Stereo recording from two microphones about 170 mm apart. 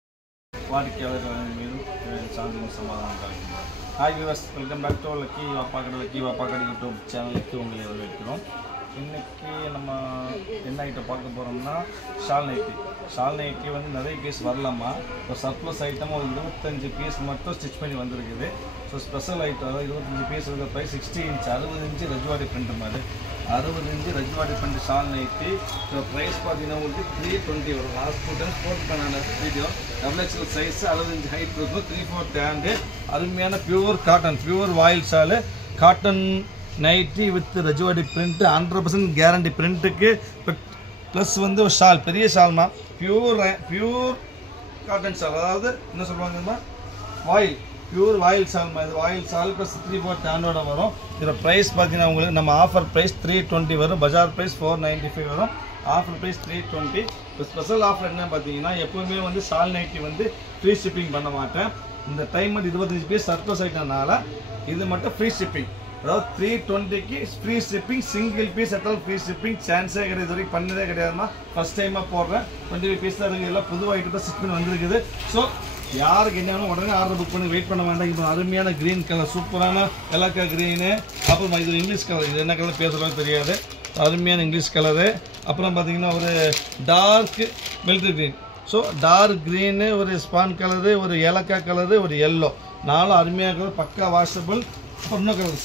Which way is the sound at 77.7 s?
35° right (ahead or behind).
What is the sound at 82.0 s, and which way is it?
Speech, 50° right (ahead or behind).